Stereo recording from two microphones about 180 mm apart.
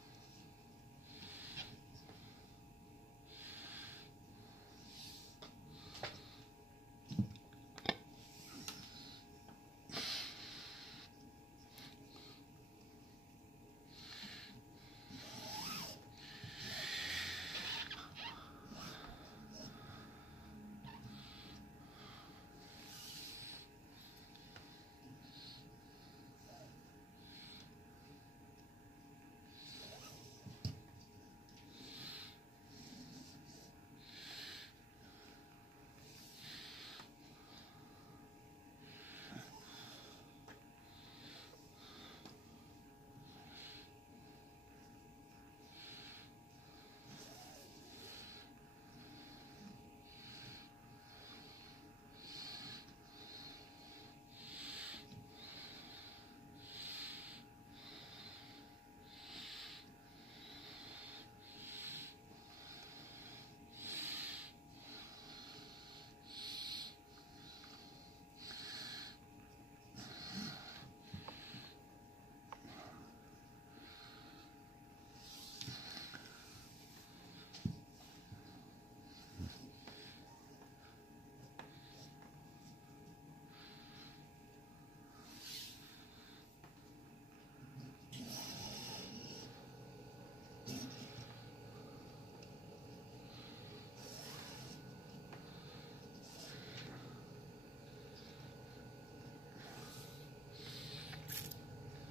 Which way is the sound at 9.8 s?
Centre (ahead or behind).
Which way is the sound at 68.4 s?
20° right (ahead or behind).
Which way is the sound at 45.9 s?
15° right (ahead or behind).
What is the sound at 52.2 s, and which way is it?
Snort, 20° right (ahead or behind).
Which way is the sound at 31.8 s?
5° right (ahead or behind).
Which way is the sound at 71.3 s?
10° right (ahead or behind).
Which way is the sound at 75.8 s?
20° right (ahead or behind).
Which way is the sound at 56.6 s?
10° right (ahead or behind).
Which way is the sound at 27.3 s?
15° right (ahead or behind).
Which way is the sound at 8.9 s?
25° right (ahead or behind).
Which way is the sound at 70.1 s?
20° right (ahead or behind).